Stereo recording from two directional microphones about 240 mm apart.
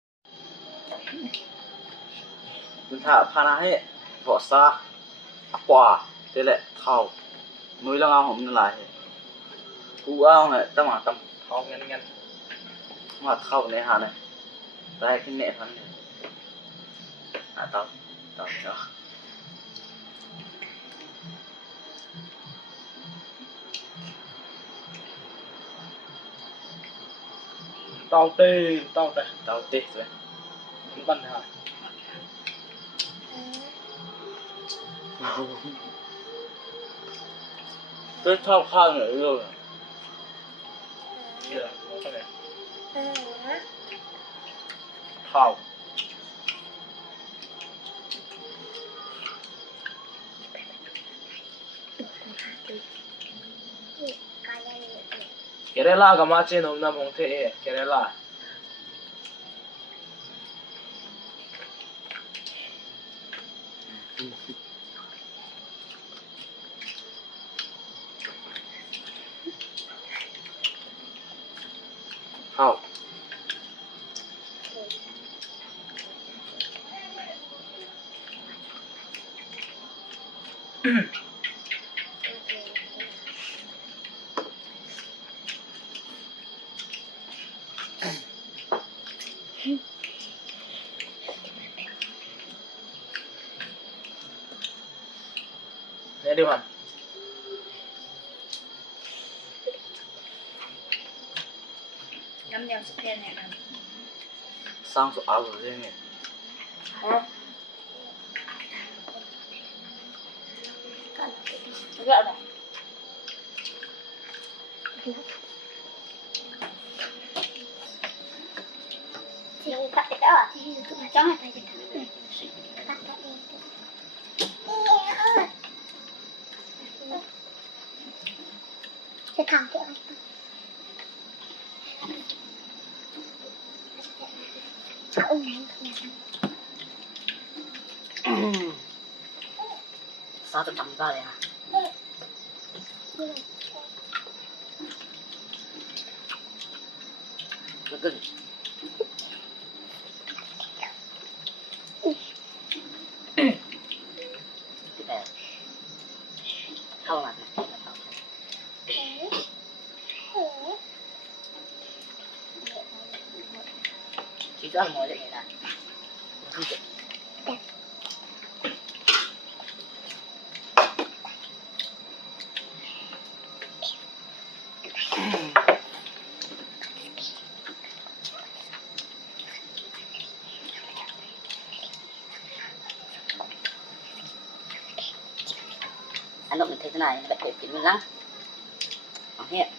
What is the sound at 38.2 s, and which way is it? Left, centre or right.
Speech, centre.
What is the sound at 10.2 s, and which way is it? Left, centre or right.
Speech, centre.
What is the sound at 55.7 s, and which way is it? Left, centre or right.
Speech, centre.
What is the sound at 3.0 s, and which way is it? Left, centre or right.
Speech, centre.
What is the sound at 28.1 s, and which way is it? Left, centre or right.
Speech, centre.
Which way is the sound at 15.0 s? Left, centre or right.
Centre.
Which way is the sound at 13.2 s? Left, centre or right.
Centre.